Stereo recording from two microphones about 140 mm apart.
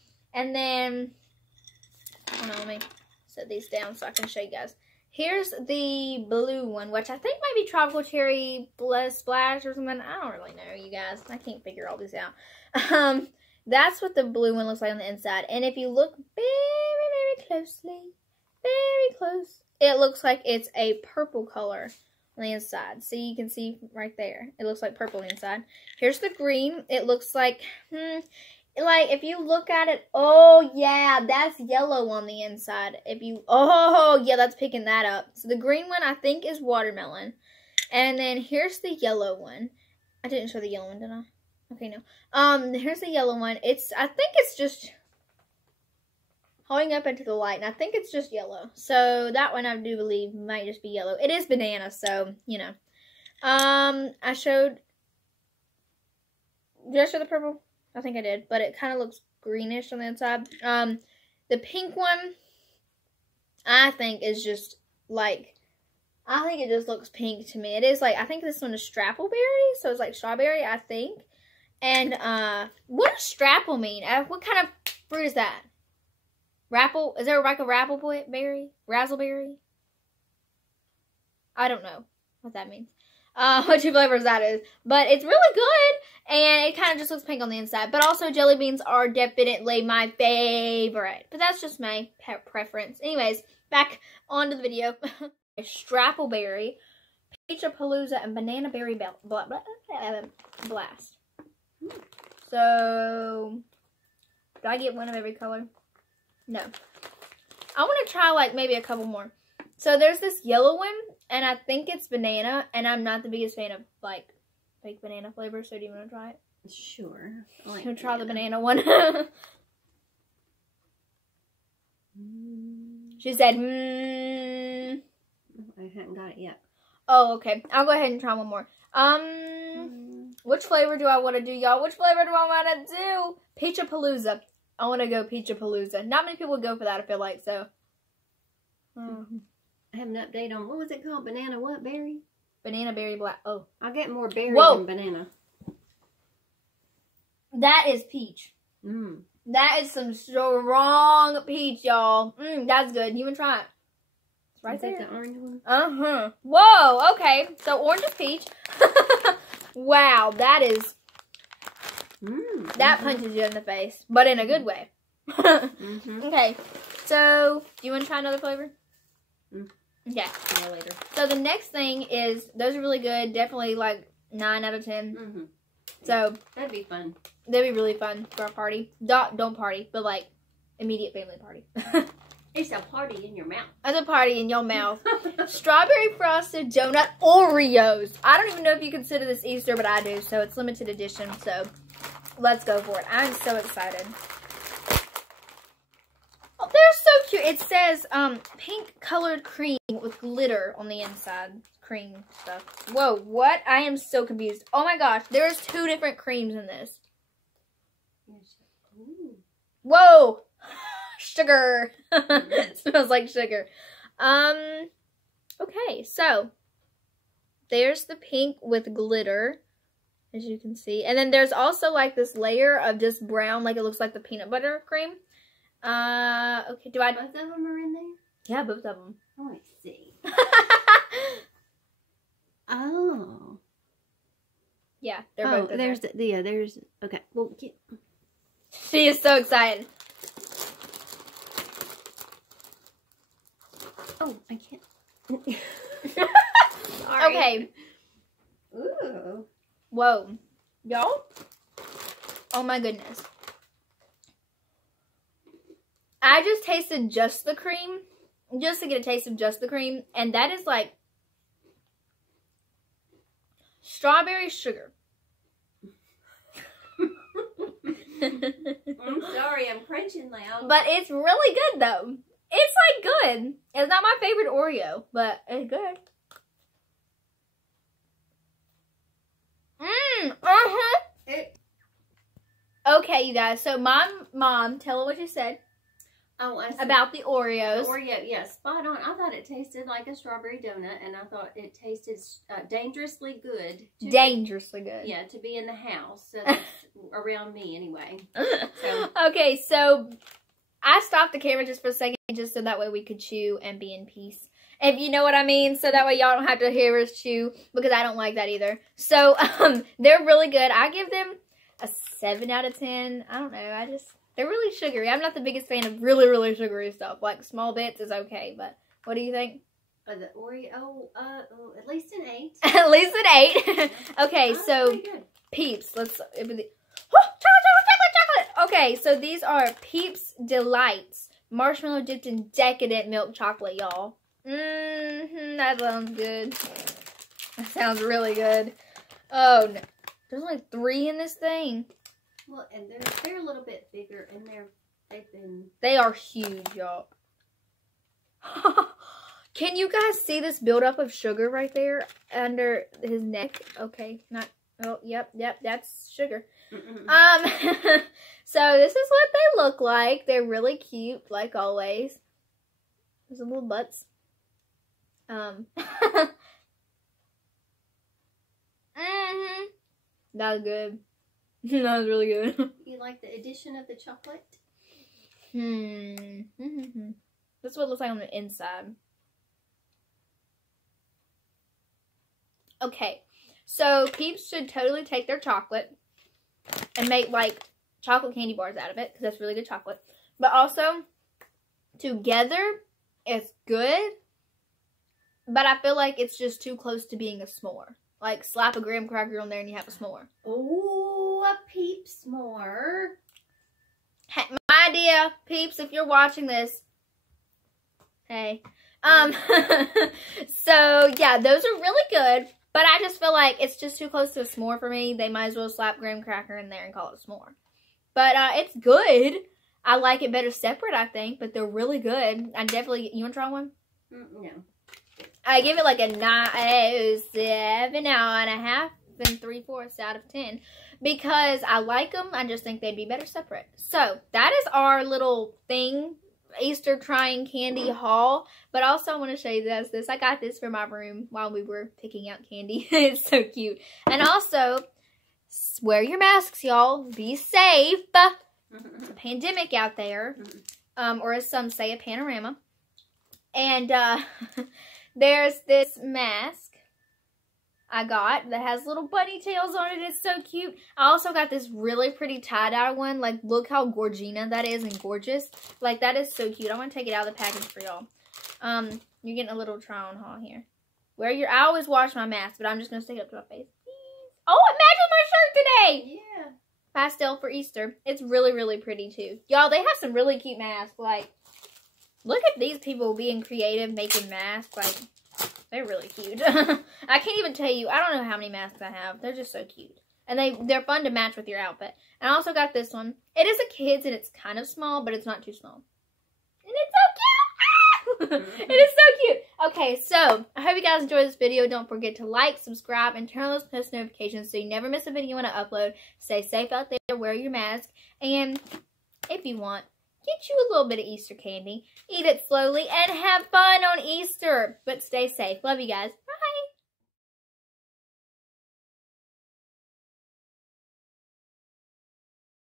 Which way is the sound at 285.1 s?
15° right (ahead or behind).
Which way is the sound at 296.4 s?
10° right (ahead or behind).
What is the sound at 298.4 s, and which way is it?
A woman's voice, 5° right (ahead or behind).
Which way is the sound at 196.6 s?
5° right (ahead or behind).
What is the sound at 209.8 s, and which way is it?
A woman's voice, 5° right (ahead or behind).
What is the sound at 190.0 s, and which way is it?
A woman's voice, 10° right (ahead or behind).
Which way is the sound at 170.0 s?
5° right (ahead or behind).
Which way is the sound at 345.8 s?
10° right (ahead or behind).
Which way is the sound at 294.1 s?
15° right (ahead or behind).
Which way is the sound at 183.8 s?
10° right (ahead or behind).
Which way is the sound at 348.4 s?
10° right (ahead or behind).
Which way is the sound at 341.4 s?
5° right (ahead or behind).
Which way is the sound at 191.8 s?
15° right (ahead or behind).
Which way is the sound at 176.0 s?
10° right (ahead or behind).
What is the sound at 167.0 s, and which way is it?
Speech, 20° right (ahead or behind).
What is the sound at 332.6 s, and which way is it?
Speech, 10° right (ahead or behind).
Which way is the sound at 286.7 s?
10° right (ahead or behind).